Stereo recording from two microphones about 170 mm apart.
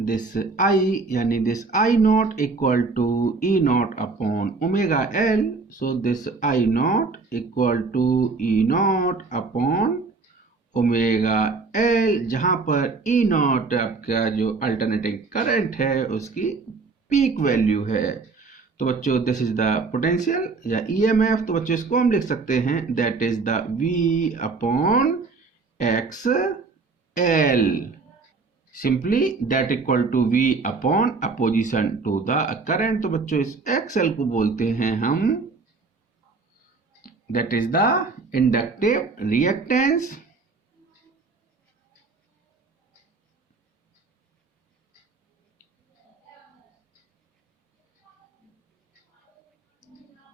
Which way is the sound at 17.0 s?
45° left (ahead or behind).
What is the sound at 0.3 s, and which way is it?
Speech, 50° left (ahead or behind).